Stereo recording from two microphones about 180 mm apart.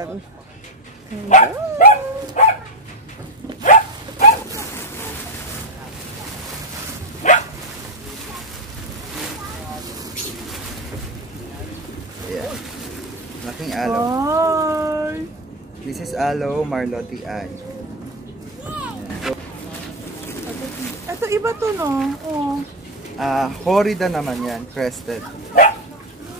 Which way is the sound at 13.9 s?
20° right (ahead or behind).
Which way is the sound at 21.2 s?
15° right (ahead or behind).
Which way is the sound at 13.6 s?
Centre (ahead or behind).